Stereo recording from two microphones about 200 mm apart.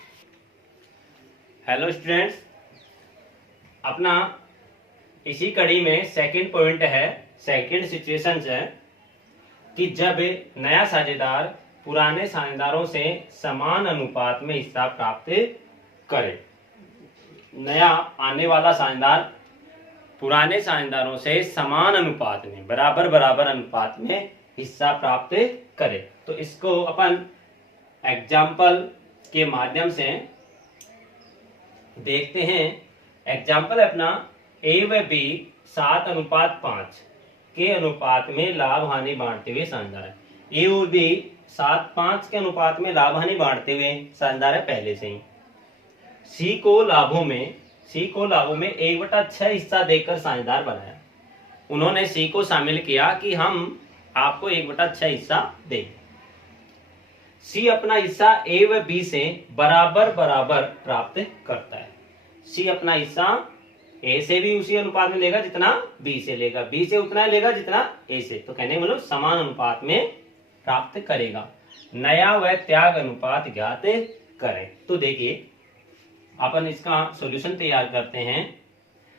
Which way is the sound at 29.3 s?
20° left (ahead or behind).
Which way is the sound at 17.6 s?
20° left (ahead or behind).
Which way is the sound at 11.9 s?
15° left (ahead or behind).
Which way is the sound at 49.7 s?
10° left (ahead or behind).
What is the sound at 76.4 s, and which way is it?
Speech, 15° left (ahead or behind).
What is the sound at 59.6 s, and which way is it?
A man's voice, centre (ahead or behind).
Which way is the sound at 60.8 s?
10° left (ahead or behind).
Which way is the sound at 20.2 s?
5° left (ahead or behind).